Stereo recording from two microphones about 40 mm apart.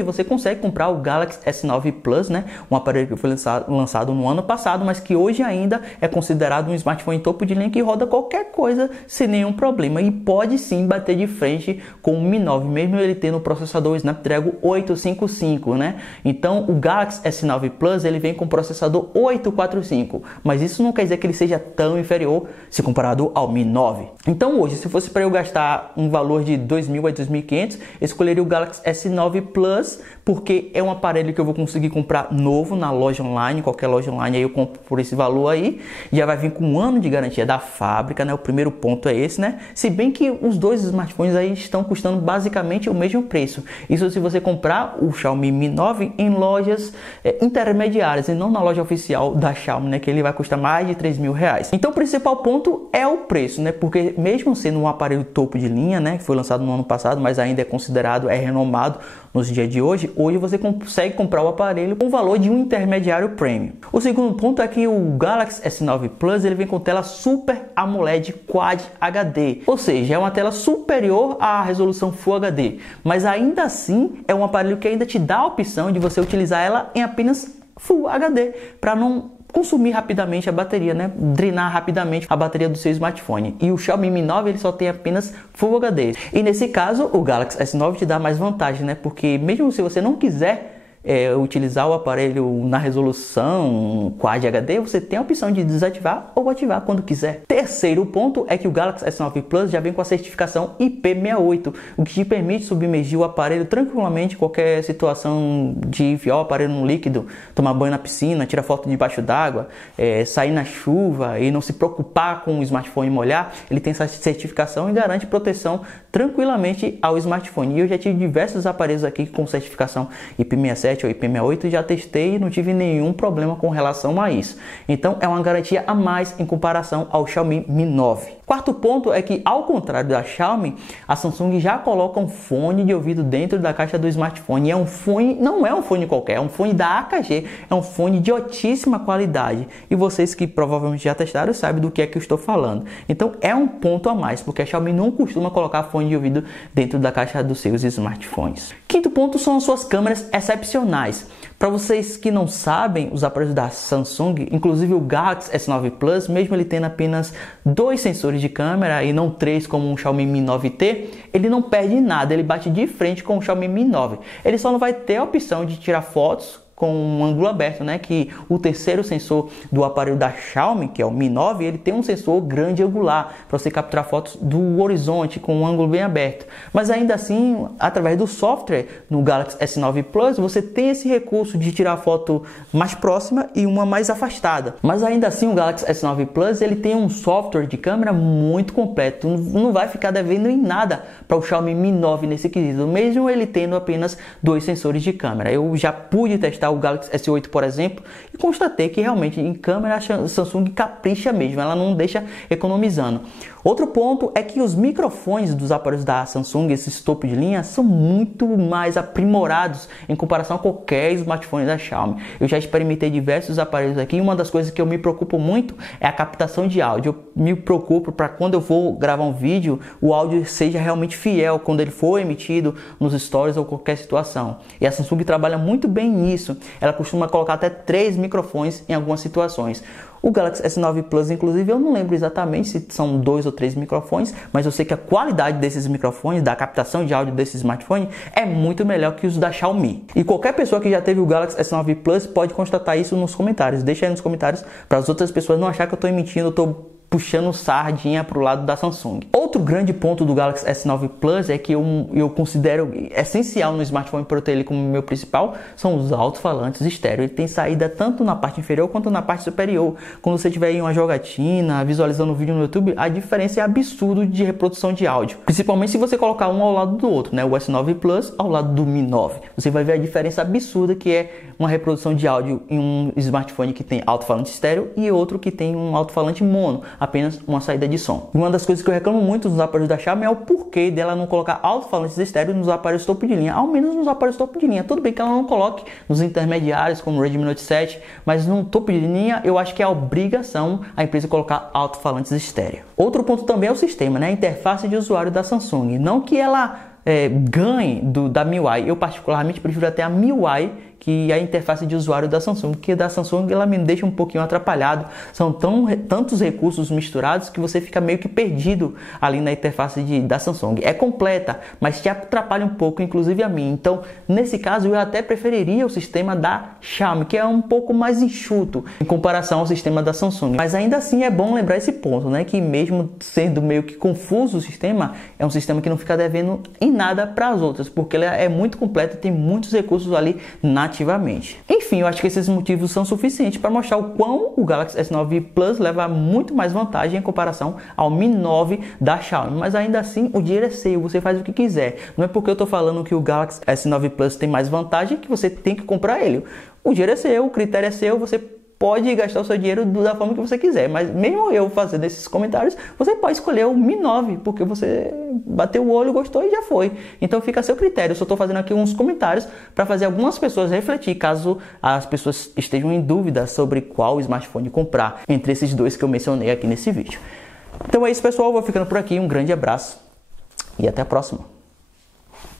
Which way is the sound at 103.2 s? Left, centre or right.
Centre.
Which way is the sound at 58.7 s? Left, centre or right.
Left.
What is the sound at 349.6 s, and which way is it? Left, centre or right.
Speech, centre.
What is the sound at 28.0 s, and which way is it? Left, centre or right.
Speech, left.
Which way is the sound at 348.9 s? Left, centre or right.
Left.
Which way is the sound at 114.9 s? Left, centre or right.
Left.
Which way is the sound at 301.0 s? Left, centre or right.
Left.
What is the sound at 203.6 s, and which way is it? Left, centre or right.
Speech, left.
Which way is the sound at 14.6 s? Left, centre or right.
Left.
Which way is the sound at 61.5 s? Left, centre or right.
Centre.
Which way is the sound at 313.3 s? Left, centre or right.
Centre.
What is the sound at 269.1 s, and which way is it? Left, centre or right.
Speech, left.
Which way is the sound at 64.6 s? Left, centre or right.
Left.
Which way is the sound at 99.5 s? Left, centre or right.
Left.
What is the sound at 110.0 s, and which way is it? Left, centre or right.
Speech, left.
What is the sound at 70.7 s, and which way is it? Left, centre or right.
Speech, centre.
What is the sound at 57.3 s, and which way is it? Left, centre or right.
A man's voice, centre.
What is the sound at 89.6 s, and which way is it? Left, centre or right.
Speech, left.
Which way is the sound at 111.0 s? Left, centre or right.
Centre.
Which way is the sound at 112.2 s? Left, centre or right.
Centre.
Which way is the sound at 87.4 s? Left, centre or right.
Left.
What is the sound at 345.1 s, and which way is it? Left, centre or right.
Speech, centre.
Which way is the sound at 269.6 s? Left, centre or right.
Left.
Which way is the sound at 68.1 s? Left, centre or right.
Centre.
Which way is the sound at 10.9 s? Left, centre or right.
Left.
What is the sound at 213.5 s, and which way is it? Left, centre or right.
A man's voice, centre.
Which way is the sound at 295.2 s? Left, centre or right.
Left.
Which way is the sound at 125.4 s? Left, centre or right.
Centre.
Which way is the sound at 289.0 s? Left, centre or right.
Centre.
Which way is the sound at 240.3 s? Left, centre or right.
Left.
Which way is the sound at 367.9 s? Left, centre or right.
Left.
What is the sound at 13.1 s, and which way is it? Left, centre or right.
Speech, left.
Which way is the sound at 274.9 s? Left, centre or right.
Centre.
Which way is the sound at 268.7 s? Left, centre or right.
Left.